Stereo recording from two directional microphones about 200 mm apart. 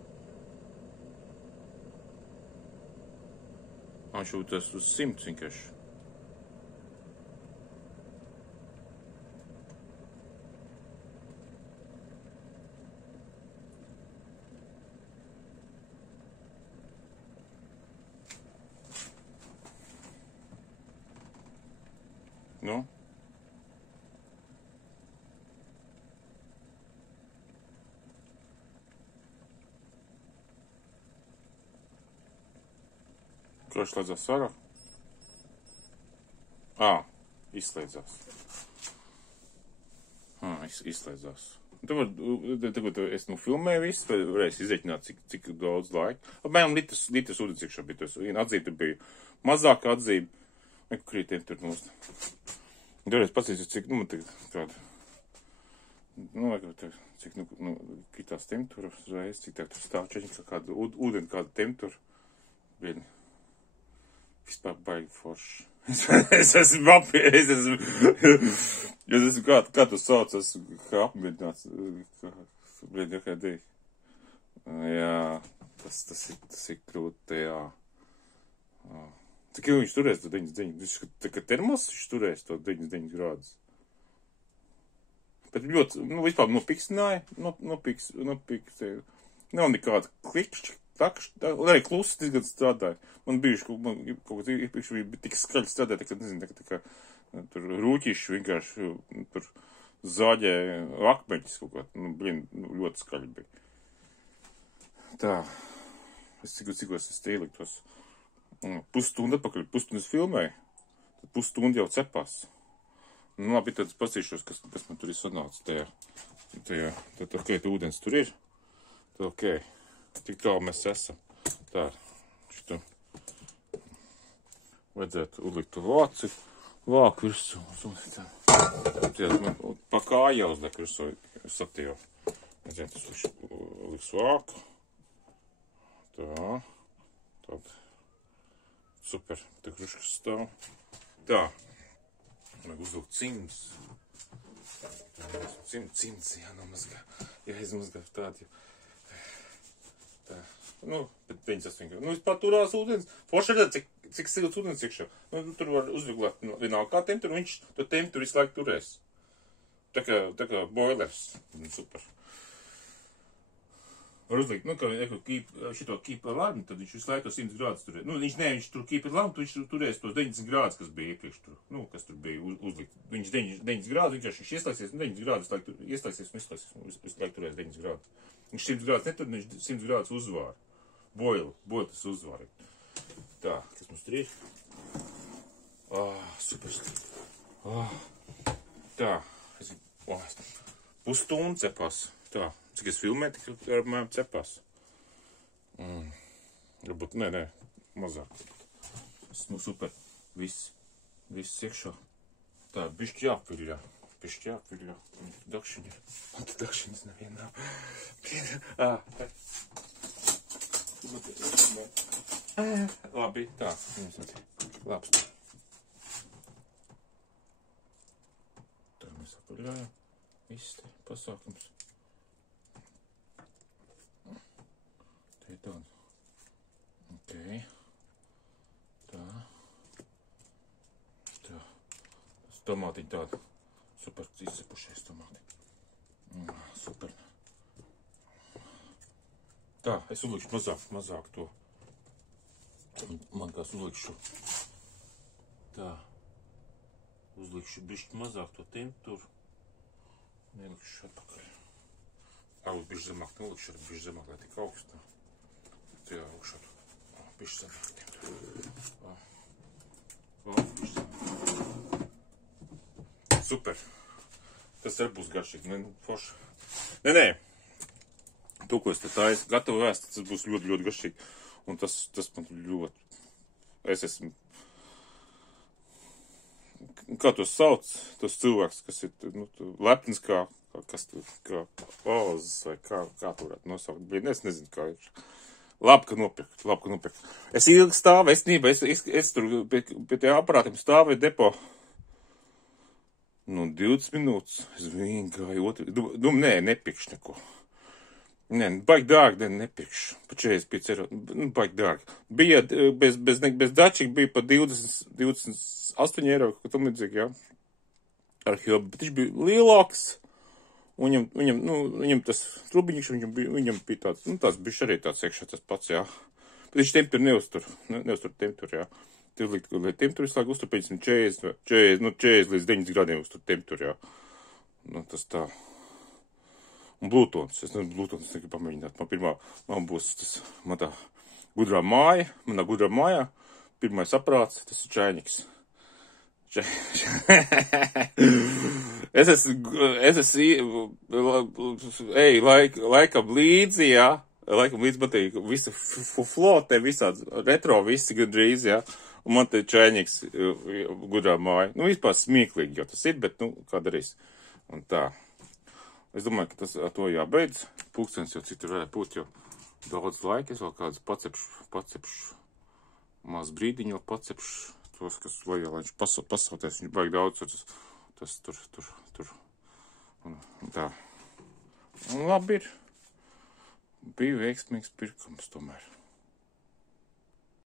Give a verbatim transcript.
Anšūtas uz simts vienkārši. Nu? Kurš slēdzās ārā? Ā, izslēdzās. Ā, izslēdzās. Tagad, tagad es nu filmēju visu, tad varēs izreķināt, cik, cik daudz laika. Apmēram litrs, litrs ūdens iekšā bija. Tas viena atzīme bija mazāka atzīme. Eku krītiem tur mūst. Toreiz pasīsies, cik, nu, man tagad tāda, nu, cik, nu, nu, kitās temperatūras uzreiz, cik tā tur stāv čeņi, kāda ūdeni, kāda temperatūra bija. Vispār baigi forši. Es esmu apmierināts, es esmu, es esmu, kā, kā tu sauc, esmu kā apmierināts, kā, blēd, jau kā dēļ. Jā, tas, tas ir, tas ir krūti, jā. Cik jau viņš turēs to deviņdesmit deviņus, tā kā termos viņš turēs to deviņdesmit deviņus grādus. Bet ļoti, nu, vispār nopiksināja, nopiks, nopiksināja, nav nekāda klikšķi. Takš, tā, un arī klusi diezgan strādāja. Man bijuši, man kaut kāds iepriekš bija tik skaļi strādāja, tā kā, nezinu, tā kā, tā kā tur rūķīši vienkārši tur zāģēja akmeņus kaut kā, nu, blin, ļoti skaļi bija. Tā, es cik, cikos es te ieliktos. Pusstundu atpakaļ, pusstundu es filmēju, tad pusstundu jau cepās. Nu, labi, tad es pasīšos, kas, kas man tur ir sanācis tajā, tajā, tad, ok, tu ūdens tur ir, tad, ok. Tik tālu mēs esam. Tā, šito vajadzētu uzlikt vāci, vāku virsū. Tā, pa kāju jāuzliek virsū, satīju. Vajadzētu uzliks vāku. Tā, tad, super, te kruškas stāv. Tā, vajag uzlikt cimds. Cimds, cimds jānomazgā, jāizmazgā tādi. Tā, nu, bet deviņdesmit astoņi. Nu, vispār turās ūdens. Forši redzēt, cik, cik silts ūdens iekšā. Nu, tur var uzviglāt nu, vienalga kā temperatūru, viņš to temperatūru visu laiku turēs. Tā kā, tā kā boilers. Super. Var uzlikt, nu, kā keep, šito keep alarmu, tad viņš visu laiku simts grādus turēs. Nu, viņš ne, viņš tur keep alarmu, viņš turēs tos deviņdesmit grādus, kas bija iepriekš tur. Nu, kas tur bija uz, uzlikt. Viņš deviņdesmit grādus, viņš viņš ieslēgsies, deviņdesmit grādus laiku, ieslēgsies un izslēgsies, visu laiku turēs deviņdesmit grādus. Viņš simts grādus netur, viņš simts grādus uzvāra. Boil, boil tas uzvāra. Tā, kas mums tur ir? Ah, super. Ah, tā, es, oh, pusstundu cepās. Tā, cik es filmēju, tik apmēram cepās. Mm. Varbūt, nē, nē, mazāk. Nu, super. Viss, viss iekšā. Tā, bišķi jāpiļā. Bišķi jāpiļā. Dakšiņa. Man te dakšiņas nevien nav. Ā, labi, tā. Labs. Tā mēs apaļājām. Viss te pasākums. Te ir tāds. Ok. Tā. Tā. Tas tomātiņi tādi. Super izcepušies tomātiņi. Super. Tā, es uzlikšu mazāk, mazāk to. Man kāds uzlikšu. Tā. Uzlikšu bišķi mazāk to temperatūru. Nelikšu atpakaļ. Alu bišķi zemāk, nelikšu arī bišķi zemāk, lai tik augstā. Jā, augšā. Bišķi zemāk temperatūru. Bišķi zemāk. Super. Tas arī būs garšīgi, ne, nu, forši. Nē, nē. To, ko es te taisu, gatavu vēst, tas būs ļoti, ļoti garšīgi. Un tas, tas man ļoti, es esmu, kā to sauc, tos cilvēks, kas ir, nu, lepnis kā, kas tur, kā ozas, vai kā, kā to varētu nosaukt, bet es nezinu, kā ir. Labi, ka nopirkt, labi, ka nopirkt. Es ilgi stāvu, esnībā, es, es, es tur pie, pie tie aparātiem stāvēju depo, nu, divdesmit minūtes, es vien gāju otru, nu, nē, nepirkšu neko. Nē, baigi dārgi, ne, nepirkšu, pa četrdesmit pieci eiro, nu, baigi dārgi. Bija, bez, bez, bez dačika bija pa divdesmit, divdesmit astoņi eiro, kaut tam līdzīgi, jā. Arheo, bet viņš bija lielāks, un viņam, viņam, nu, viņam tas trubiņš, viņam bija, viņam bija tāds, nu, tāds bija arī tāds iekšā tas pats, jā. Bet viņš temperatūru neuztur, ne, neuztur temperatūru, jā. Tev likt, lai temperatūru visu laiku uztur, pēc četrdesmit, četrdesmit, nu, četrdesmit līdz deviņdesmit grādiem uztur temperatūru, jā. Nu, tas tā. Un Bluetooth, es nezinu, Bluetooth, es negribu pamēģināt. Man pirmā, man būs tas, man tā gudrā māja, manā gudrā mājā, pirmais aprāts, tas ir čainiks. Ča... es esmu, es esmu, ej, laik, laikam līdzi, jā, laikam līdzi man te visa flote, visāds retro, visi gandrīz, jā, un man te čainiks gudrā māja. Nu, vispār smieklīgi jau tas ir, bet, nu, kā darīs. Un tā. Es domāju, ka tas ar to jābeidz. Pulkstens jau citur varētu būt jau daudz laika. Es vēl kādus pacepšu, pacepšu, maz brīdiņu vēl pacepšu. Tos, kas lojā, lai viņš pasaut, pasauties, viņš baigi daudz, tas, tas tur, tur, tur. Un, un tā. Un labi ir. Bija veiksmīgs pirkums tomēr.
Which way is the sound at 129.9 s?
30° right (ahead or behind).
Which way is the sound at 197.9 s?
45° right (ahead or behind).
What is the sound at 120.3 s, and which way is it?
Speech, 35° right (ahead or behind).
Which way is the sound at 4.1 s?
5° left (ahead or behind).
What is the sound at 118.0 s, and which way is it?
Speech, 25° right (ahead or behind).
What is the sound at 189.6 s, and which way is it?
Speech, 45° right (ahead or behind).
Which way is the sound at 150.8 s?
45° right (ahead or behind).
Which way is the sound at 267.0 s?
40° right (ahead or behind).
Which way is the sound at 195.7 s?
35° right (ahead or behind).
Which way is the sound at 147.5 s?
45° right (ahead or behind).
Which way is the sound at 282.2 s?
15° right (ahead or behind).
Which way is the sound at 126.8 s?
35° left (ahead or behind).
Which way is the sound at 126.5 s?
15° left (ahead or behind).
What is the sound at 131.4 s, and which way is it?
Speech, 45° right (ahead or behind).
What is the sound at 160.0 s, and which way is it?
Speech, 50° right (ahead or behind).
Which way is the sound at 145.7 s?
60° right (ahead or behind).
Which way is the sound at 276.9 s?
Centre (ahead or behind).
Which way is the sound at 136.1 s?
30° right (ahead or behind).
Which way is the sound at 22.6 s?
10° left (ahead or behind).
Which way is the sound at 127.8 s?
10° right (ahead or behind).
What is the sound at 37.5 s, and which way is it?
Speech, 10° left (ahead or behind).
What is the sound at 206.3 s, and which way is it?
Speech, 30° right (ahead or behind).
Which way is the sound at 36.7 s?
10° left (ahead or behind).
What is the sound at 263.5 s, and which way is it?
Speech, 50° right (ahead or behind).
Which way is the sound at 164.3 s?
40° right (ahead or behind).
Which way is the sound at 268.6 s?
15° right (ahead or behind).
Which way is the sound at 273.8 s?
Centre (ahead or behind).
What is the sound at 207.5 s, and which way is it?
Speech, 50° right (ahead or behind).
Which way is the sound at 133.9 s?
35° right (ahead or behind).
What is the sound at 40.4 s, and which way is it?
Speech, centre (ahead or behind).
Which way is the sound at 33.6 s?
10° left (ahead or behind).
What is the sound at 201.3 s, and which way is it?
Speech, 20° right (ahead or behind).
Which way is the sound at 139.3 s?
30° right (ahead or behind).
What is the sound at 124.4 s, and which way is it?
Speech, 20° right (ahead or behind).